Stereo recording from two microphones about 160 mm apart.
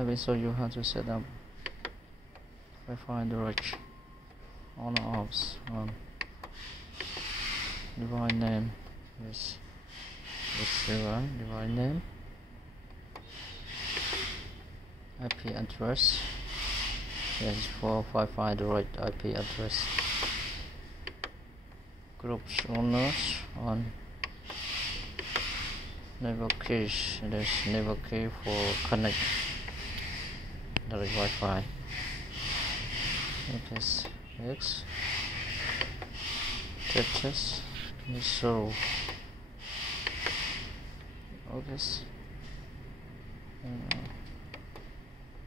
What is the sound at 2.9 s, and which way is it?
Speech, 5° right (ahead or behind).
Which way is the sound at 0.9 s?
5° right (ahead or behind).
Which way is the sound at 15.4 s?
5° right (ahead or behind).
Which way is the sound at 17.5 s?
5° right (ahead or behind).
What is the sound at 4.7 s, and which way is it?
Speech, centre (ahead or behind).